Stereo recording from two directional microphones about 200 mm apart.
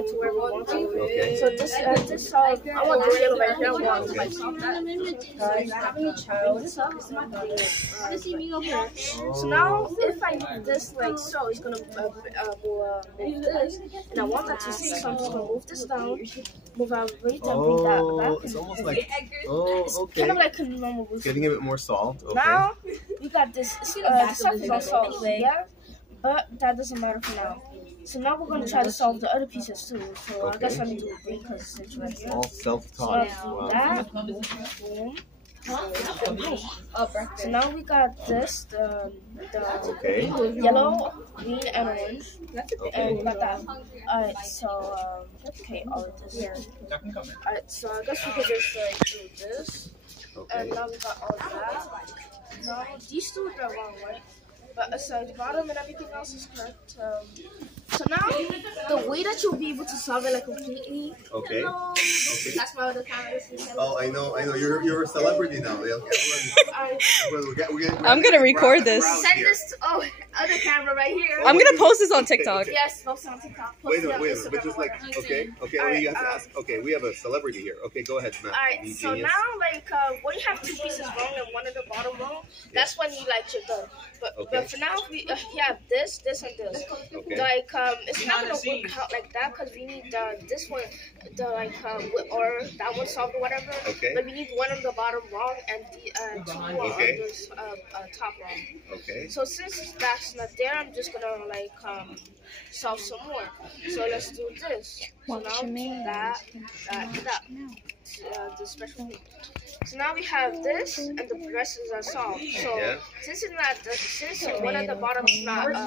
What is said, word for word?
to where we're walking. Okay. So this, uh, this, uh, I want this yellow right here. I want okay. myself that. Guys, having a child is not good. So now, if I move this like so, it's gonna uh, uh, move this, and I want that to see, so I'm just gonna move this down, move out of weight, and bring that back. It's almost like, oh, okay. Kind of like a normal boost. Getting a bit more salt. Okay. Now, we got this. Uh, this stuff is on salt, yeah, but that doesn't matter for now. So now we're going to try to solve the other pieces too. So okay. I guess I need to do a break because it's right here. All self-taught. So wow. that. Boom. So now we got this, the, the okay. yellow, green, and orange. Okay. And we got that. Alright, so, um, okay, all of this. Alright, so I guess we could just like do this. Okay. And now we got all that. Now, these two are the wrong way. But aside the bottom and everything else is correct. Um, so now, the way that you'll be able to solve it like completely. Okay. Hello. Okay. That's my other cameras. Oh, I know, I know. You're you're a celebrity now. Yeah, okay. I, we'll get, we'll get, I'm gonna record this. Send here. this to oh other camera right here. I'm gonna post this on TikTok. Okay, okay. Yes, post it on TikTok. Post wait a minute, wait a minute. But just like okay, okay. Right, we have to um, ask. Okay, we have a celebrity here. Okay, go ahead, Matt. All right. So genius. now, like, uh, when you have two pieces wrong and one at the bottom wrong, that's yeah. when you like you're done. But okay. but for now, we uh, have this, this, and this. Okay. Like um, it's not gonna work out like that because we need uh, this one, the like um, or that one solved or whatever. Okay. But we need one on the bottom wrong and the uh, two okay. on the uh, uh, top wrong. Okay. So since that's not there, I'm just gonna like um solve some more. So let's do this. So now that that that uh, the special thing. So now we have this, and the rest is uh, solved. So yeah. since it's not, uh, since one at the bottom is not. Uh,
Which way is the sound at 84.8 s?
Centre (ahead or behind).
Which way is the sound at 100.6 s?
Centre (ahead or behind).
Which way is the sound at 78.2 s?
Centre (ahead or behind).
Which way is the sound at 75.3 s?
Centre (ahead or behind).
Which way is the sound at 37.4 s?
40° left (ahead or behind).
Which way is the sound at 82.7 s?
Centre (ahead or behind).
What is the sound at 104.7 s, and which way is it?
A man's voice, 5° left (ahead or behind).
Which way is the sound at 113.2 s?
Centre (ahead or behind).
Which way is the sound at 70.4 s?
5° left (ahead or behind).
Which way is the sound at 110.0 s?
Centre (ahead or behind).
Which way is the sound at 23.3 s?
30° left (ahead or behind).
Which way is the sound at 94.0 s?
5° right (ahead or behind).